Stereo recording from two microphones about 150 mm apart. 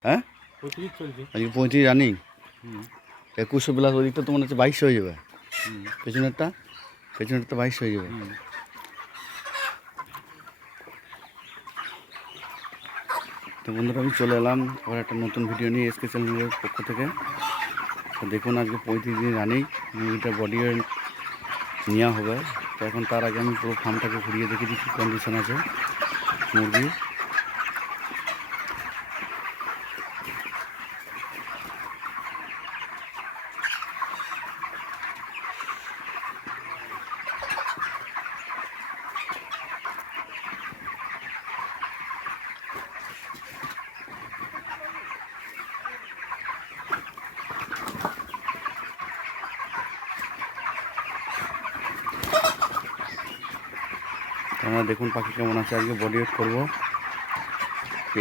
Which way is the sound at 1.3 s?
30° right (ahead or behind).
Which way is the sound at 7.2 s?
15° right (ahead or behind).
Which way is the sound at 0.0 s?
15° right (ahead or behind).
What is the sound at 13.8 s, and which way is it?
Speech, 10° right (ahead or behind).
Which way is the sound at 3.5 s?
5° left (ahead or behind).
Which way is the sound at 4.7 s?
25° right (ahead or behind).